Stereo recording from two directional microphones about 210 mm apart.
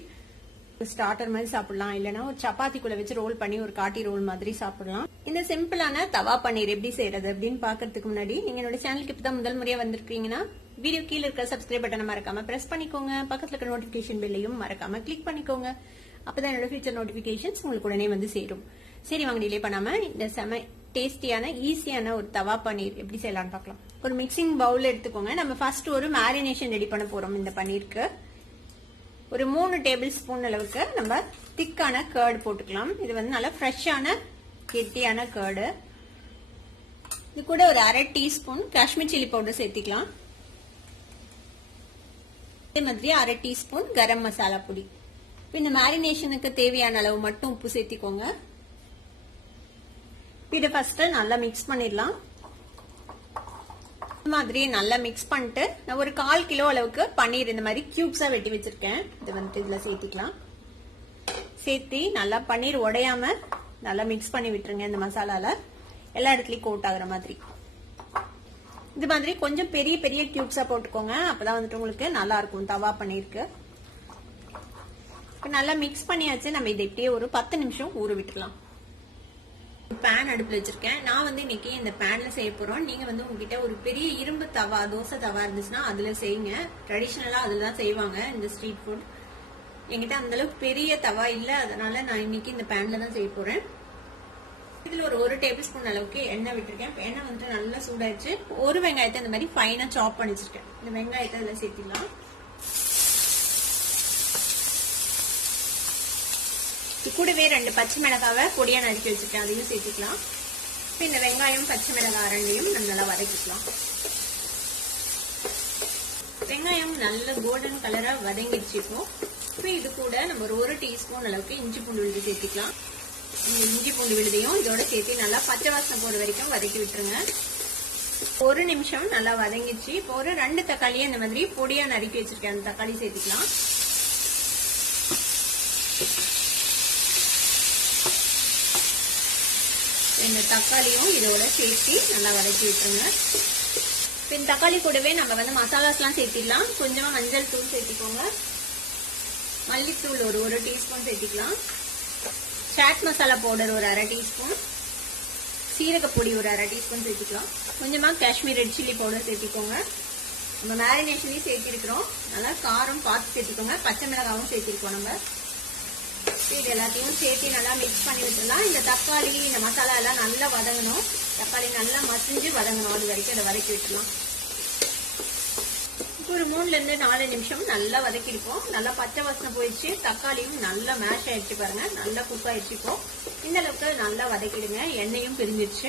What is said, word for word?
Starter மாதிரி சாப்பிடலாம், இல்லைன்னா ஒரு சப்பாத்திக்குள்ள வச்சு ரோல் பண்ணி ஒரு காட்டி ரோல் மாதிரி சாப்பிடலாம். இந்த சிம்பிளான தவா பன்னீர் எப்படி செய்யறது அப்படின்னு பாக்குறதுக்கு முன்னாடி நீங்க என்னோட சேனலுக்கு இப்பதான் முதல் முறையா வந்திருக்கீங்கன்னா வீடியோ கீழே இருக்க சப்ஸ்கிரைப் பட்டனை மறக்காம பிரஸ் பண்ணிக்கோங்க. பக்கத்துல இருக்க நோட்டிபிகேஷன் பெல்லையும் மறக்காம கிளிக் பண்ணிக்கோங்க. அப்பதான் என்னோட ஃபியூச்சர் நோட்டிபிகேஷன்ஸ் உங்களுக்கு உடனே வந்து சேரும். சரி, வாங்க டிலே பண்ணாம இந்த செம டேஸ்டியான ஈஸியான ஒரு தவா பன்னீர் எப்படி செய்யலாம்னு பார்க்கலாம். ஒரு மிக்சிங் பவுல் எடுத்துக்கோங்க. நம்ம ஃபர்ஸ்ட் ஒரு மேரினேஷன் ரெடி பண்ண போறோம். இந்த பன்னீருக்கு ஒரு மூணு டேபிள் ஸ்பூன் அளவுக்கு நம்ம திக்கான கர்டு போட்டுக்கலாம். இது வந்து நல்லா ஃப்ரெஷ்ஷான கெட்டியான கர்டு. இது கூட ஒரு அரை டீஸ்பூன் காஷ்மீர் சில்லி பவுடர் சேர்த்திக்கலாம். இதே மாதிரி அரை டீஸ்பூன் கரம் மசாலா பொடி. இந்த மேரினேஷனுக்கு தேவையான அளவு மட்டும் உப்பு சேர்த்திக்கோங்க. இதை ஃபர்ஸ்ட் நல்லா மிக்ஸ் பண்ணிடலாம். இந்த மாதிரி நல்லா மிக்ஸ் பண்ணிட்டு நான் ஒரு கால் கிலோ அளவுக்கு பன்னீர் இந்த மாதிரி கியூப்ஸா வெட்டி வச்சிருக்கேன். இது வந்துட்டு இதுல சேர்த்திக்கலாம். சேர்த்தி நல்லா பன்னீர் உடையாம நல்லா மிக்ஸ் பண்ணி விட்டுருங்க. இந்த மசாலால எல்லா இடத்துலயும் கோட் ஆகுற மாதிரி. இது மாதிரி கொஞ்சம் பெரிய பெரிய கியூப்ஸா போட்டுக்கோங்க. அப்பதான் வந்துட்டு உங்களுக்கு நல்லா இருக்கும் தவா பன்னீருக்கு. நல்லா மிக்ஸ் பண்ணியாச்சு. நம்ம இதை இப்படியே ஒரு பத்து நிமிஷம் ஊற விட்டுக்கலாம். பேன் அடுப்புல வச்சிருக்கேன். நான் வந்து இன்னைக்கு இந்த பேன்ல செய்ய போறோம். நீங்க வந்து உங்ககிட்ட ஒரு பெரிய இரும்பு தவா தோசை தவா இருந்துச்சுன்னா அதுல செய்யுங்க. ட்ரெடிஷனலா அதுலதான் செய்வாங்க இந்த ஸ்ட்ரீட் ஃபுட். என்கிட்ட அந்த அளவுக்கு பெரிய தவா இல்ல, அதனால நான் இன்னைக்கு இந்த பேன்ல தான் செய்ய போறேன். இதுல ஒரு ஒரு டேபிள் ஸ்பூன் அளவுக்கு எண்ணெய் விட்டுருக்கேன். எண்ணெய் வந்து நல்லா சூடாச்சு. ஒரு வெங்காயத்தை இந்த மாதிரி ஃபைனா சாப் பண்ணி வச்சிருக்கேன். இந்த வெங்காயத்தை இதுல சேர்த்திடலாம். கூடவே ரெண்டு பச்சை மிளகாவை பொடியா நறுக்கி வச்சுட்டேன், அதையும் சேர்த்துக்கலாம். இந்த வெங்காயம் பச்சை மிளகாய் ரெண்டையும் நல்லா வதக்கிக்கலாம். வெங்காயம் நல்ல கோல்டன் கலரா வதங்கிடுச்சு. இப்போ இது கூட நம்ம ஒரு ஒரு டீஸ்பூன் அளவுக்கு இஞ்சி பூண்டு விழுது சேர்த்துக்கலாம். இந்த இஞ்சி பூண்டு விழுதையும் இதோட சேர்த்து நல்லா பச்சை வாசனை போற வரைக்கும் வதக்கி விட்டுருங்க. ஒரு நிமிஷம் நல்லா வதங்கிடுச்சு. இப்போ ஒரு ரெண்டு தக்காளியை இந்த மாதிரி பொடியா நறுக்கி வச்சிருக்கேன், அந்த தக்காளி சேர்த்துக்கலாம். இந்த தக்காளியும் இதோட சேர்த்து நல்லா வதக்கி விட்டுருங்க. இந்த தக்காளி கூடவே நம்ம வந்து மசாலாஸ் எல்லாம் சேர்த்திடலாம். கொஞ்சமா மஞ்சள் தூள் சேர்த்திக்கோங்க. மல்லித்தூள் ஒரு ஒரு டீஸ்பூன் சேர்த்திக்கலாம். சாட் மசாலா பவுடர் ஒரு அரை டீஸ்பூன், சீரகப்பொடி ஒரு அரை டீஸ்பூன் சேர்த்திக்கலாம். கொஞ்சமா காஷ்மீர் ரெட் சில்லி பவுடர் சேர்த்திக்கோங்க. நம்ம மேரினேஷன்லயும் சேர்த்திருக்கிறோம். நல்லா காரம் பார்த்து சேர்த்திக்கோங்க. பச்சை மிளகாவும் சேர்த்திருக்கோம். நம்ம இது எல்லாத்தையும் சேர்த்து நல்லா மிக்ஸ் பண்ணி விட்டுலாம். இந்த தக்காளி இந்த மசாலா எல்லாம் நல்லா வதங்கணும். தக்காளி நல்லா மசிஞ்சு வதங்கணும். அது வரைக்கும் இதை வதக்கி விட்டுலாம். ஒரு மூணுல இருந்து நாலு நிமிஷம் நல்லா வதக்கிருப்போம். நல்லா பச்சை வாசனை போயிடுச்சு. தக்காளியும் நல்லா மேஷ் ஆயிடுச்சு. பாருங்க, நல்லா குக் ஆயிடுச்சு. இப்போ இந்த அளவுக்கு நல்லா வதக்கிடுங்க. எண்ணெயும் பிரிஞ்சிருச்சு.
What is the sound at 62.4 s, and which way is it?
A woman's voice, 10° right (ahead or behind).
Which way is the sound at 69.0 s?
Centre (ahead or behind).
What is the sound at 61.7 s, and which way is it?
A woman's voice, 5° left (ahead or behind).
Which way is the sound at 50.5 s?
10° left (ahead or behind).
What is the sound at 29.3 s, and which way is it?
A woman's voice, centre (ahead or behind).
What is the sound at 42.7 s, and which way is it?
A woman's voice, 30° left (ahead or behind).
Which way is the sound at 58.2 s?
20° right (ahead or behind).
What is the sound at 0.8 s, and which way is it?
A woman's voice, 15° right (ahead or behind).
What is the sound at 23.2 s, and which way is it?
A woman's voice, centre (ahead or behind).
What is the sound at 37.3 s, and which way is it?
A woman's voice, 20° left (ahead or behind).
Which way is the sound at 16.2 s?
10° left (ahead or behind).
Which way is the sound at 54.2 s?
Centre (ahead or behind).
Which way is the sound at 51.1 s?
10° right (ahead or behind).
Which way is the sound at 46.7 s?
40° left (ahead or behind).